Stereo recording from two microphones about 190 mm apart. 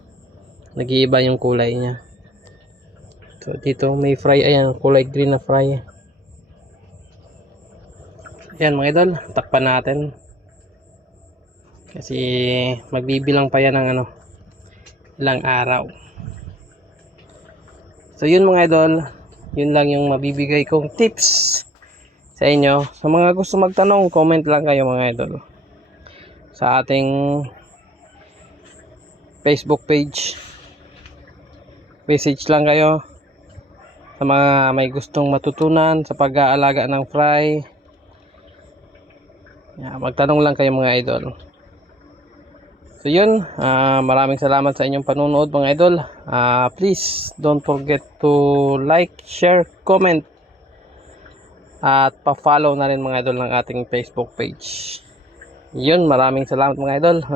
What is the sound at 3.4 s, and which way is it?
Speech, 55° right (ahead or behind).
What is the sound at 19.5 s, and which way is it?
Speech, 35° right (ahead or behind).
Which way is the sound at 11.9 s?
40° right (ahead or behind).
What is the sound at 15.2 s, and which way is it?
Speech, 35° right (ahead or behind).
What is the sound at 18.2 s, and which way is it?
Speech, 45° right (ahead or behind).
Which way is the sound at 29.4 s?
35° right (ahead or behind).